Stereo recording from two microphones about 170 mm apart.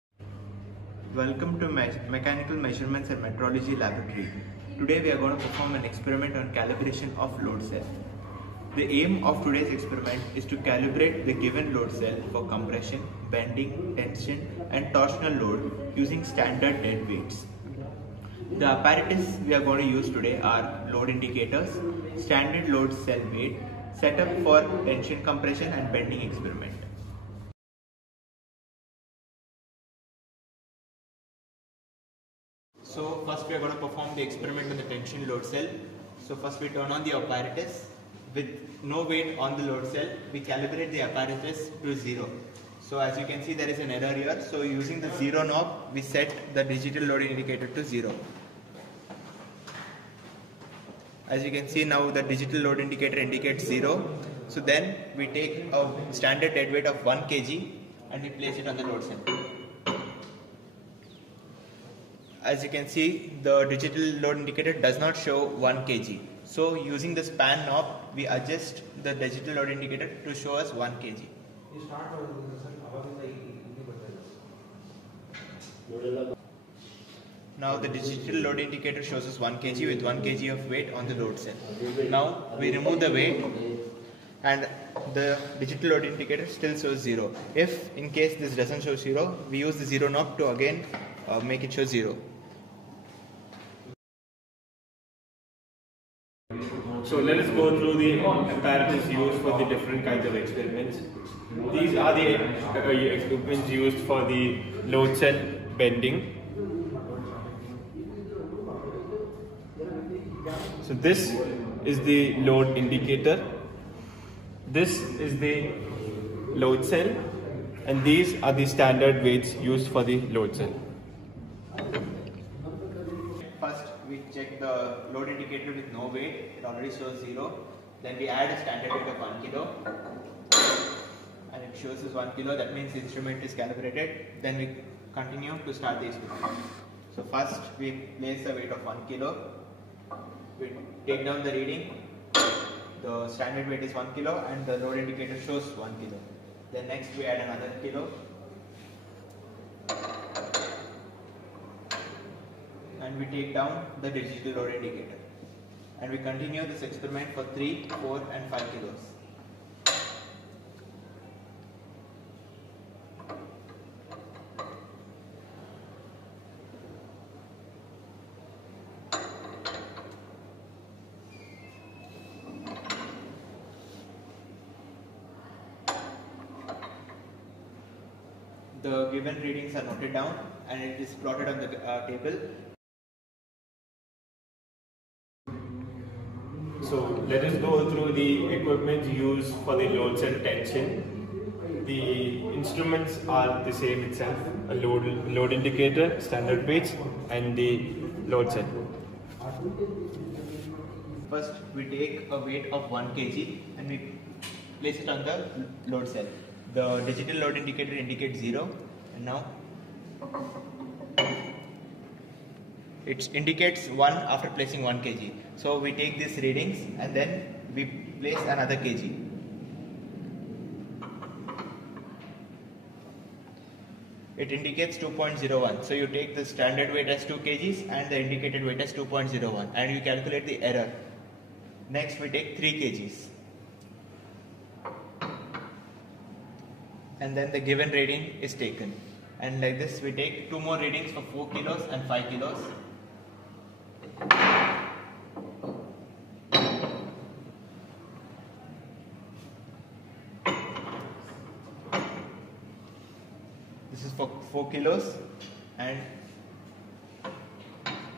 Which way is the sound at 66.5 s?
50° right (ahead or behind).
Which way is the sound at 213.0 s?
90° right.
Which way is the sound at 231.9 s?
50° right (ahead or behind).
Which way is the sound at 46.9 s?
70° right (ahead or behind).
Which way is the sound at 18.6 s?
35° right (ahead or behind).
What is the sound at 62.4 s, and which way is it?
A man's voice, 70° right (ahead or behind).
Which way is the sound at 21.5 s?
35° right (ahead or behind).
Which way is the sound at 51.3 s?
70° right (ahead or behind).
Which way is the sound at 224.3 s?
50° right (ahead or behind).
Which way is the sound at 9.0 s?
35° right (ahead or behind).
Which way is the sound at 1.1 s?
30° right (ahead or behind).